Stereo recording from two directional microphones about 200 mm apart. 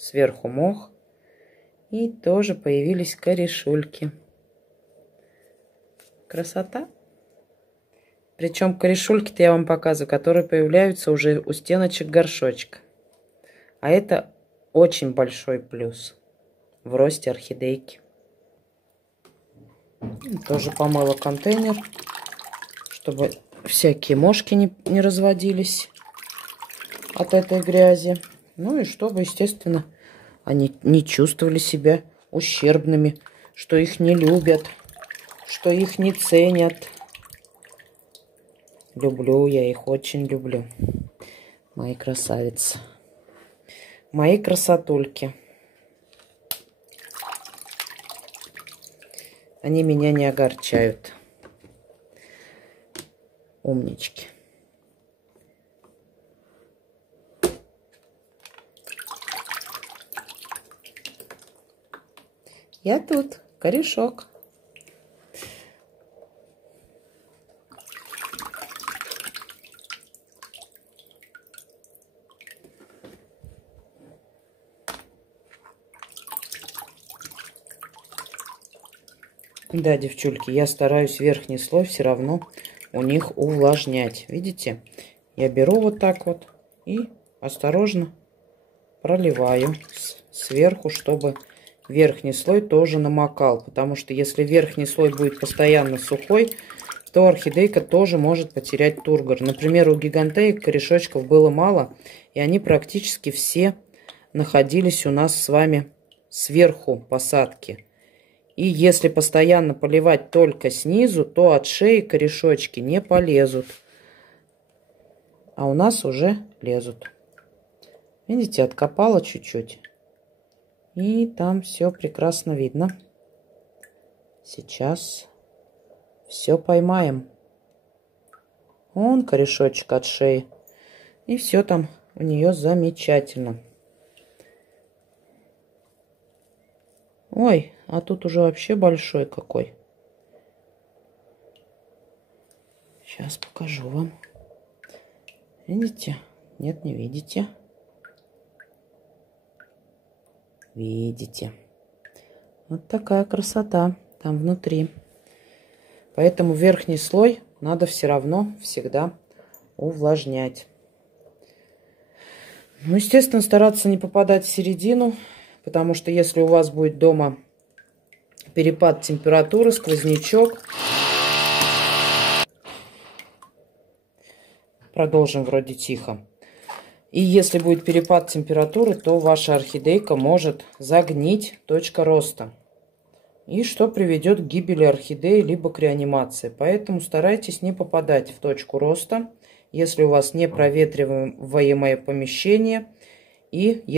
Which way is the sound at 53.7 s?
45° right (ahead or behind).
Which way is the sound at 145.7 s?
25° right (ahead or behind).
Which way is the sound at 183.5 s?
50° right (ahead or behind).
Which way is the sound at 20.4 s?
15° right (ahead or behind).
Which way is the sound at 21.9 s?
10° right (ahead or behind).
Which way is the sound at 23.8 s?
45° right (ahead or behind).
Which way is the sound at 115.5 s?
30° right (ahead or behind).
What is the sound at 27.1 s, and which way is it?
Speech, 25° right (ahead or behind).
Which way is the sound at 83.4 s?
40° right (ahead or behind).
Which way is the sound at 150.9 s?
15° right (ahead or behind).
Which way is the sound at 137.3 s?
35° right (ahead or behind).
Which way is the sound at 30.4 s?
45° right (ahead or behind).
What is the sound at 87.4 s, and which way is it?
Speech, 45° right (ahead or behind).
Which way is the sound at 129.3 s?
15° right (ahead or behind).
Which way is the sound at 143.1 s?
40° right (ahead or behind).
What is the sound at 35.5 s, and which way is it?
Speech, 25° right (ahead or behind).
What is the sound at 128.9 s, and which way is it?
Speech, 15° right (ahead or behind).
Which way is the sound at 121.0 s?
20° right (ahead or behind).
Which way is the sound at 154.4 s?
30° right (ahead or behind).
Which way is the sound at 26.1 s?
15° right (ahead or behind).